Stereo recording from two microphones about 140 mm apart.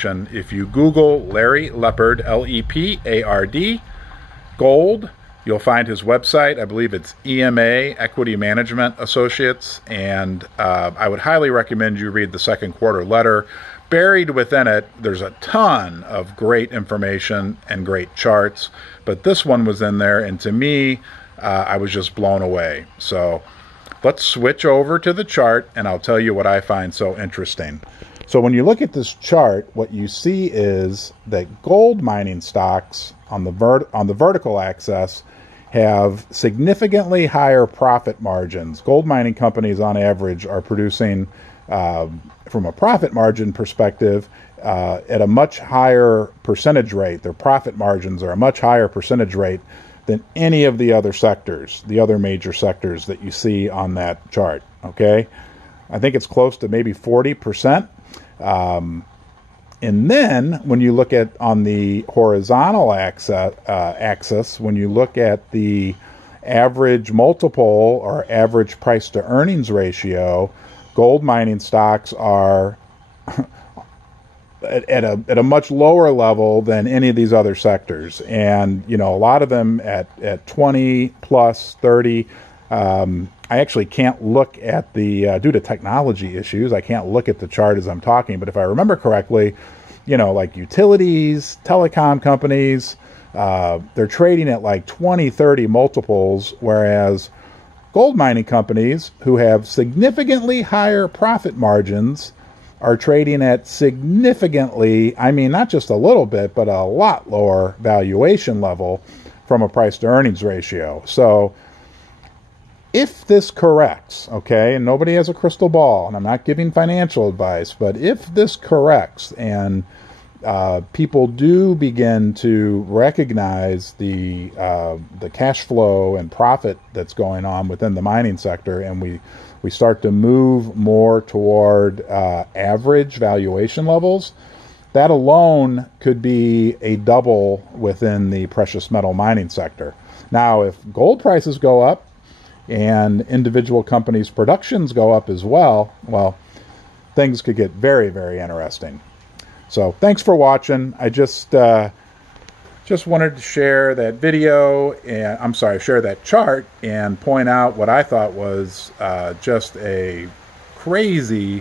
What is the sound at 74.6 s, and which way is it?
Speech, 20° left (ahead or behind).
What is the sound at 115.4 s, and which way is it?
Speech, 30° left (ahead or behind).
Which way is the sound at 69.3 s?
25° left (ahead or behind).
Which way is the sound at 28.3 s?
5° left (ahead or behind).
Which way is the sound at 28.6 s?
20° left (ahead or behind).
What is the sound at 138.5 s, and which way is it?
Speech, 25° left (ahead or behind).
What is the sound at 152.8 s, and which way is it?
Speech, 5° left (ahead or behind).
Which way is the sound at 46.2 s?
25° left (ahead or behind).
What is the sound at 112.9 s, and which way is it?
Speech, 25° left (ahead or behind).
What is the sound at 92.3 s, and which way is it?
Speech, 20° left (ahead or behind).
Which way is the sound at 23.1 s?
10° right (ahead or behind).